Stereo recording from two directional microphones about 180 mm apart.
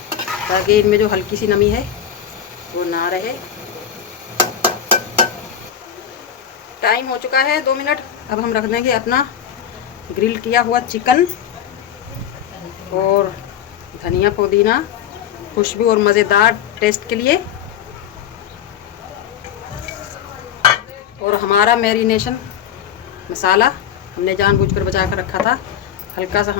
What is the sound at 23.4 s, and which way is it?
A woman's voice, 55° left (ahead or behind).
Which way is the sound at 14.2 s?
55° left (ahead or behind).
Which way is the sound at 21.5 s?
50° left (ahead or behind).